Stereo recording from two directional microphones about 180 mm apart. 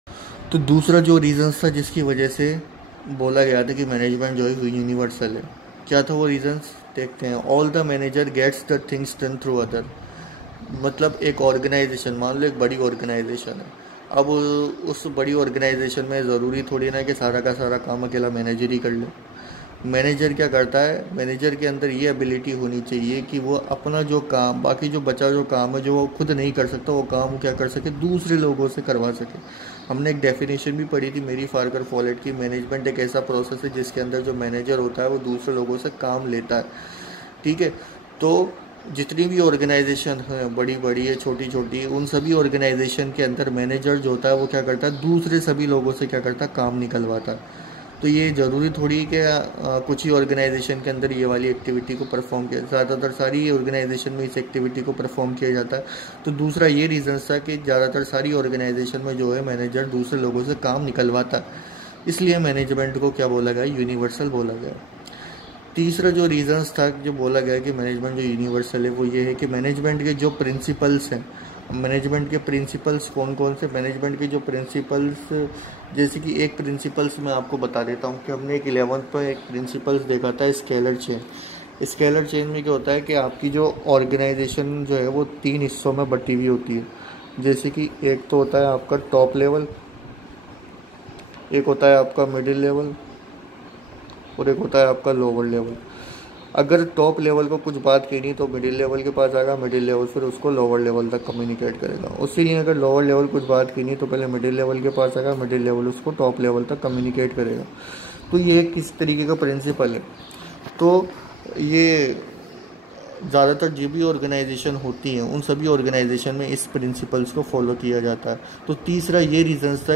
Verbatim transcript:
तो दूसरा जो रीज़न्स था जिसकी वजह से बोला गया था कि मैनेजमेंट जो है यूनिवर्सल है, क्या था वो रीज़न्स देखते हैं। All the manager gets the things done through other, मतलब एक ऑर्गेनाइजेशन, मान लो एक बड़ी ऑर्गेनाइजेशन है, अब उस बड़ी ऑर्गेनाइजेशन में ज़रूरी थोड़ी ना कि सारा का सारा काम अकेला मैनेजर ही कर ले। मैनेजर क्या करता है, मैनेजर के अंदर ये एबिलिटी होनी चाहिए कि वो अपना जो काम, बाकी जो बचा जो काम है जो वो खुद नहीं कर सकता, वो काम वो क्या कर सके, दूसरे लोगों से करवा सके। हमने एक डेफिनेशन भी पढ़ी थी मेरी फार्कर फॉलेट की, मैनेजमेंट एक ऐसा प्रोसेस है जिसके अंदर जो मैनेजर होता है वो दूसरे लोगों से काम लेता है, ठीक है। तो जितनी भी ऑर्गेनाइजेशन है, बड़ी बड़ी है, छोटी छोटी, उन सभी ऑर्गेनाइजेशन के अंदर मैनेजर जो होता है वो क्या करता है, दूसरे सभी लोगों से क्या करता है, काम निकलवाता है। तो ये ज़रूरी थोड़ी कि कुछ ही ऑर्गेनाइजेशन के अंदर ये वाली एक्टिविटी को परफॉर्म किया, ज़्यादातर सारी ऑर्गेनाइजेशन में इस एक्टिविटी को परफॉर्म किया जाता है। तो दूसरा ये रीज़न था कि ज़्यादातर सारी ऑर्गेनाइजेशन में जो है मैनेजर दूसरे लोगों से काम निकलवाता है, इसलिए मैनेजमेंट को क्या बोला गया, यूनिवर्सल बोला गया। तीसरा जो रीज़न्स था जो बोला गया कि मैनेजमेंट जो यूनिवर्सल है वो ये है कि मैनेजमेंट के जो प्रिंसिपल्स हैं, मैनेजमेंट के प्रिंसिपल्स कौन कौन से, मैनेजमेंट के जो प्रिंसिपल्स, जैसे कि एक प्रिंसिपल्स मैं आपको बता देता हूँ कि हमने एक इलेवंथ पर एक प्रिंसिपल्स देखा था, स्केलर चेन। स्केलर चेन में क्या होता है कि आपकी जो ऑर्गेनाइजेशन जो है वो तीन हिस्सों में बटी हुई होती है। जैसे कि एक तो होता है आपका टॉप लेवल, एक होता है आपका मिडिल लेवल और एक होता है आपका लोअर लेवल। अगर टॉप लेवल को कुछ बात करनी तो मिडिल लेवल के पास आएगा, मिडिल लेवल फिर उसको लोअर लेवल तक कम्युनिकेट करेगा। उसी लिए अगर लोअर लेवल कुछ बात करनी तो पहले मिडिल लेवल के पास आएगा, मिडिल लेवल उसको टॉप लेवल तक कम्युनिकेट करेगा। तो ये किस तरीके का प्रिंसिपल है। तो ये ज़्यादातर जो भी ऑर्गेनाइजेशन होती हैं उन सभी ऑर्गेनाइजेशन में इस प्रिंसिपल्स को फॉलो किया जाता है। तो तीसरा ये रीज़न्स था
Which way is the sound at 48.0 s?
60° right (ahead or behind).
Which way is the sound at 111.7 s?
35° right (ahead or behind).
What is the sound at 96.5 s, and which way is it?
A man's voice, 30° right (ahead or behind).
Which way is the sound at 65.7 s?
55° right (ahead or behind).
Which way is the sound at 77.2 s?
35° right (ahead or behind).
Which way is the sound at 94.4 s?
30° right (ahead or behind).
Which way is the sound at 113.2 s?
40° right (ahead or behind).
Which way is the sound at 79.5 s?
25° right (ahead or behind).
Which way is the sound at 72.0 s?
50° right (ahead or behind).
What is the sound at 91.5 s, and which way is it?
A man's voice, 30° right (ahead or behind).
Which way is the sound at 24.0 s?
50° right (ahead or behind).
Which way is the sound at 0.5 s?
50° right (ahead or behind).